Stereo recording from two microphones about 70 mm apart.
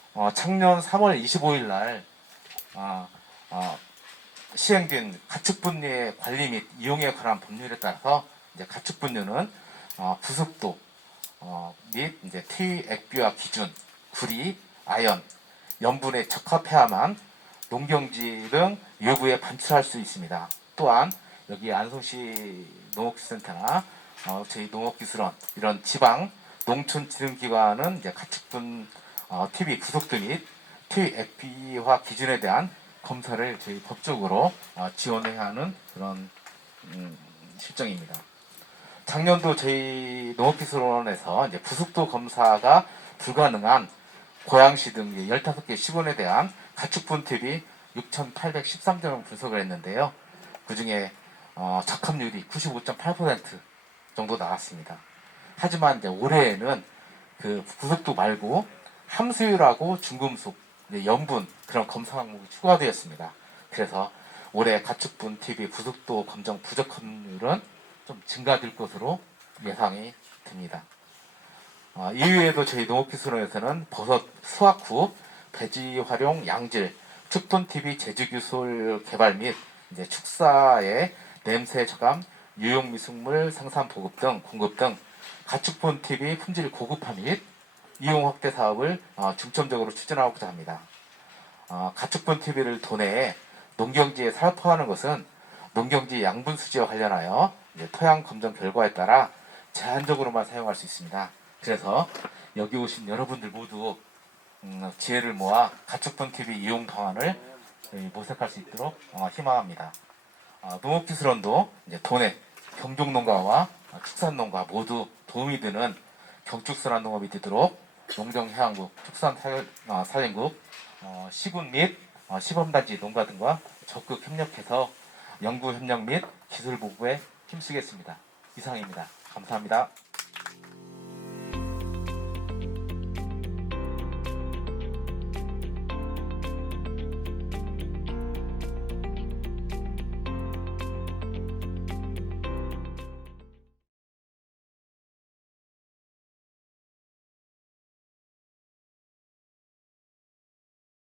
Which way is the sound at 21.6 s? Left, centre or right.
Right.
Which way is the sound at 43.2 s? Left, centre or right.
Right.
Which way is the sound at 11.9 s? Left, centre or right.
Right.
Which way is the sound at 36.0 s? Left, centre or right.
Right.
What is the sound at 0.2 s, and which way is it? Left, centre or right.
Speech, right.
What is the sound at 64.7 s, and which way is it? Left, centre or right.
Speech, right.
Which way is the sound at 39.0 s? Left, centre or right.
Right.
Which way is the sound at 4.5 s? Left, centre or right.
Right.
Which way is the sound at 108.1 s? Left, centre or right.
Right.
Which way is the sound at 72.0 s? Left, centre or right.
Right.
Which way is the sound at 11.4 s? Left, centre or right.
Right.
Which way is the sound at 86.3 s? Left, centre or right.
Right.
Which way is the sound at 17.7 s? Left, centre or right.
Right.